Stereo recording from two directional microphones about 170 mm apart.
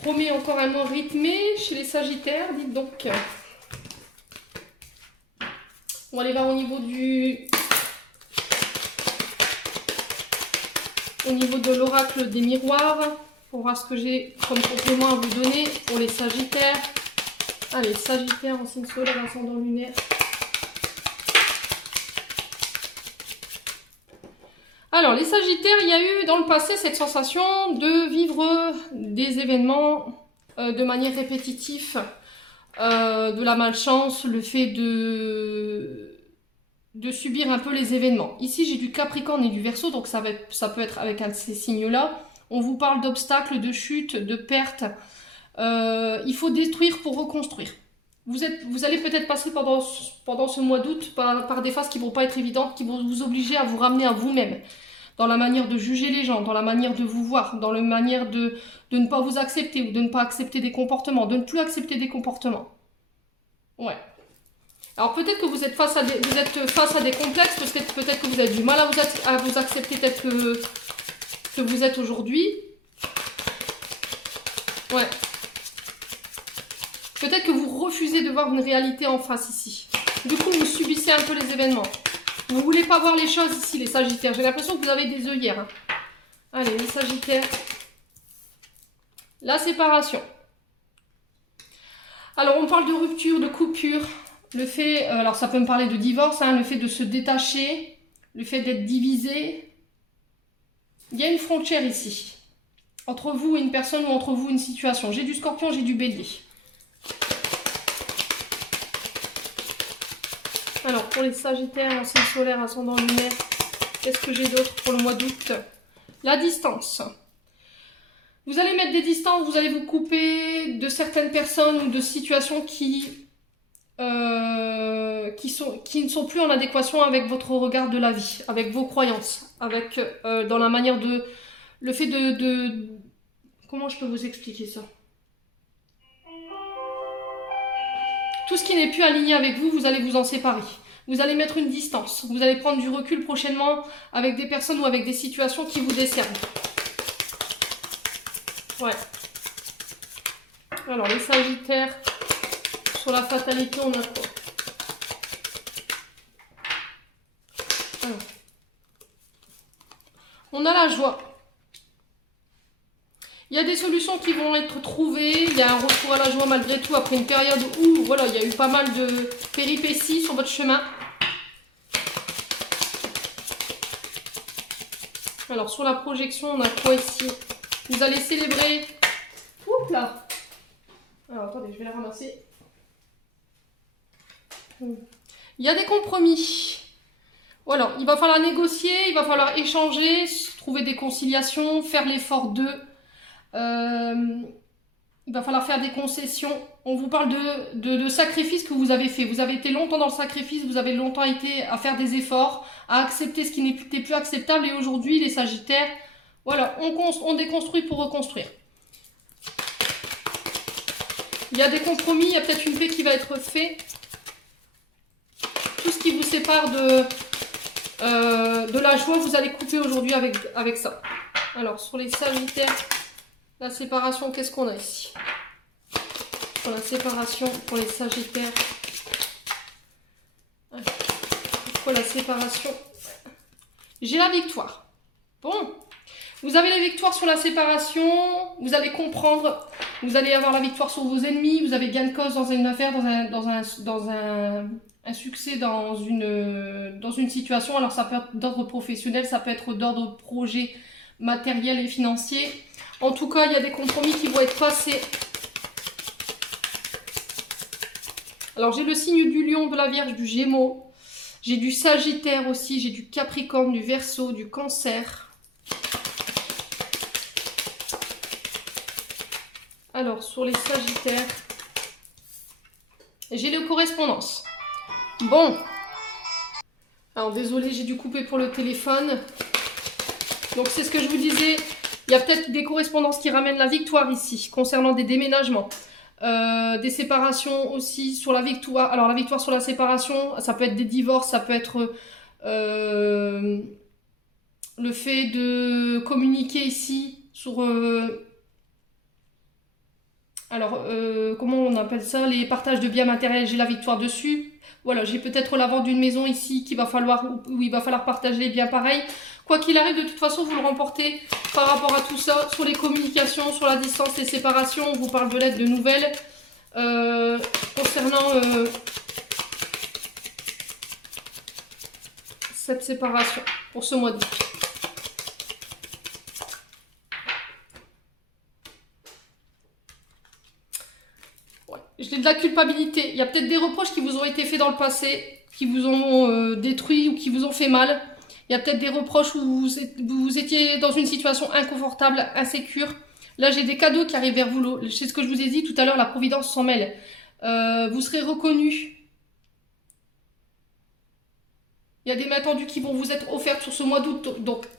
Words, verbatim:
Promet encore un mois rythmé chez les Sagittaires, dites donc. On va aller voir au niveau du... Au niveau de l'oracle des miroirs, pour voir ce que j'ai comme complément à vous donner pour les Sagittaires. Allez, Sagittaire en signe solaire, ascendant lunaire. Alors, les Sagittaires, il y a eu dans le passé cette sensation de vivre des événements euh, de manière répétitive, euh, de la malchance, le fait de, de subir un peu les événements. Ici, j'ai du Capricorne et du Verseau, donc ça, va, ça peut être avec un de ces signes-là. On vous parle d'obstacles, de chutes, de pertes. Euh, il faut détruire pour reconstruire. Vous, êtes, vous allez peut-être passer pendant, pendant ce mois d'août par, par des phases qui ne vont pas être évidentes, qui vont vous obliger à vous ramener à vous-même, dans la manière de juger les gens, dans la manière de vous voir, dans la manière de, de ne pas vous accepter ou de ne pas accepter des comportements, de ne plus accepter des comportements. Ouais. Alors peut-être que vous êtes face à des, vous êtes face à des complexes, peut-être peut-être que vous avez du mal à vous, à vous accepter tel que, que vous êtes aujourd'hui. Ouais. Peut-être que vous refusez de voir une réalité en face ici. Du coup, vous subissez un peu les événements. Vous ne voulez pas voir les choses ici, les Sagittaires. J'ai l'impression que vous avez des œillères. Hein. Allez, les Sagittaires. La séparation. Alors, on parle de rupture, de coupure. Le fait, euh, alors ça peut me parler de divorce, hein, le fait de se détacher, le fait d'être divisé. Il y a une frontière ici. Entre vous et une personne ou entre vous et une situation. J'ai du Scorpion, j'ai du Bélier. Alors, pour les Sagittaires, en signe solaire, ascendant lunaire, qu'est-ce que j'ai d'autre pour le mois d'août? La distance. Vous allez mettre des distances, vous allez vous couper de certaines personnes ou de situations qui, euh, qui, sont, qui ne sont plus en adéquation avec votre regard de la vie, avec vos croyances, avec euh, dans la manière de... Le fait de, de... Comment je peux vous expliquer ça? Tout ce qui n'est plus aligné avec vous, vous allez vous en séparer. Vous allez mettre une distance. Vous allez prendre du recul prochainement avec des personnes ou avec des situations qui vous desservent. Ouais. Alors, les Sagittaires, sur la fatalité, on a quoi? Alors. On a la joie. Il y a des solutions qui vont être trouvées, il y a un retour à la joie malgré tout après une période où voilà, il y a eu pas mal de péripéties sur votre chemin. Alors sur la projection, on a quoi ici? Vous allez célébrer... Oups là. Alors attendez, je vais la ramasser. Il y a des compromis. Voilà, il va falloir négocier, il va falloir échanger, trouver des conciliations, faire l'effort d'eux. Euh, il va falloir faire des concessions. On vous parle de, de, de sacrifices que vous avez fait. Vous avez été longtemps dans le sacrifice, vous avez longtemps été à faire des efforts, à accepter ce qui n'était plus acceptable. Et aujourd'hui, les Sagittaires, voilà, on, on déconstruit pour reconstruire. Il y a des compromis, il y a peut-être une paix qui va être faite. Tout ce qui vous sépare de, euh, de la joie, vous allez couper aujourd'hui avec, avec ça. Alors, sur les Sagittaires, la séparation, qu'est-ce qu'on a ici? Pour la séparation, pour les Sagittaires. Pourquoi la séparation? J'ai la victoire. Bon. Vous avez la victoire sur la séparation. Vous allez comprendre. Vous allez avoir la victoire sur vos ennemis. Vous avez gain de cause dans une affaire, dans un, dans un, dans un, un succès dans une, dans une situation. Alors, ça peut être d'ordre professionnel, ça peut être d'ordre projet matériel et financier. En tout cas, il y a des compromis qui vont être passés. Alors, j'ai le signe du lion, de la Vierge, du Gémeaux. J'ai du Sagittaire aussi. J'ai du Capricorne, du Verseau, du Cancer. Alors, sur les Sagittaires, j'ai les correspondances. Bon. Alors, désolé, j'ai dû couper pour le téléphone. Donc, c'est ce que je vous disais. Il y a peut-être des correspondances qui ramènent la victoire ici, concernant des déménagements. Euh, des séparations aussi sur la victoire. Alors, la victoire sur la séparation, ça peut être des divorces, ça peut être euh, le fait de communiquer ici sur... Euh, alors, euh, comment on appelle ça? Les partages de biens matériels, j'ai la victoire dessus. Voilà, j'ai peut-être la vente d'une maison ici qu'il va falloir, où il va falloir partager les biens pareil. Quoi qu'il arrive, de toute façon, vous le remportez par rapport à tout ça. Sur les communications, sur la distance, les séparations, on vous parle de l'aide de nouvelles. Euh, concernant euh, cette séparation pour ce mois d'août. Ouais, j'ai de la culpabilité. Il y a peut-être des reproches qui vous ont été faits dans le passé, qui vous ont euh, détruit ou qui vous ont fait mal. Il y a peut-être des reproches où vous, vous étiez dans une situation inconfortable, insécure. Là, j'ai des cadeaux qui arrivent vers vous. C'est ce que je vous ai dit tout à l'heure, la providence s'en mêle. Euh, vous serez reconnu. Il y a des mains tendues qui vont vous être offertes sur ce mois d'août. Donc,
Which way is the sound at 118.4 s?
40° left (ahead or behind).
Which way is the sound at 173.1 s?
30° left (ahead or behind).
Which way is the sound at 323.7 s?
35° left (ahead or behind).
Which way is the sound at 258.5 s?
35° left (ahead or behind).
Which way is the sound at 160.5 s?
30° left (ahead or behind).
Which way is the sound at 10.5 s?
30° left (ahead or behind).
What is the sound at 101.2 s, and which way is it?
Speech, 45° left (ahead or behind).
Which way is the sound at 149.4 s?
30° left (ahead or behind).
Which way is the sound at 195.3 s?
35° left (ahead or behind).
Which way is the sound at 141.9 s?
40° left (ahead or behind).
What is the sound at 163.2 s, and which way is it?
Speech, 25° left (ahead or behind).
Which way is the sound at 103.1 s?
40° left (ahead or behind).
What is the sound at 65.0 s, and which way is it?
Speech, 35° left (ahead or behind).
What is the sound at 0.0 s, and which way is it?
Speech, 40° left (ahead or behind).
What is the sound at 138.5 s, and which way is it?
A woman's voice, 40° left (ahead or behind).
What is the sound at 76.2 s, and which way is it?
Speech, 35° left (ahead or behind).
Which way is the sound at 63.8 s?
40° left (ahead or behind).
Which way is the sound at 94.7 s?
45° left (ahead or behind).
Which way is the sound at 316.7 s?
35° left (ahead or behind).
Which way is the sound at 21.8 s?
35° left (ahead or behind).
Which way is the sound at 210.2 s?
30° left (ahead or behind).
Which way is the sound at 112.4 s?
35° left (ahead or behind).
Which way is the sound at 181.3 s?
45° left (ahead or behind).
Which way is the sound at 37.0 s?
35° left (ahead or behind).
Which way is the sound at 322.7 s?
35° left (ahead or behind).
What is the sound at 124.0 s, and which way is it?
A woman's voice, 45° left (ahead or behind).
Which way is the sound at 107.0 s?
30° left (ahead or behind).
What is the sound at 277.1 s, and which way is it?
A woman's voice, 20° left (ahead or behind).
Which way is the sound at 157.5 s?
30° left (ahead or behind).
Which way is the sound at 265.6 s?
30° left (ahead or behind).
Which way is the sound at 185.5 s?
30° left (ahead or behind).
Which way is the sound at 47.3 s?
35° left (ahead or behind).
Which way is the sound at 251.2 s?
35° left (ahead or behind).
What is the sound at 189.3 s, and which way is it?
A woman's voice, 35° left (ahead or behind).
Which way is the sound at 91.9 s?
30° left (ahead or behind).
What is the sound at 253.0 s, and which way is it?
Chopping, 35° left (ahead or behind).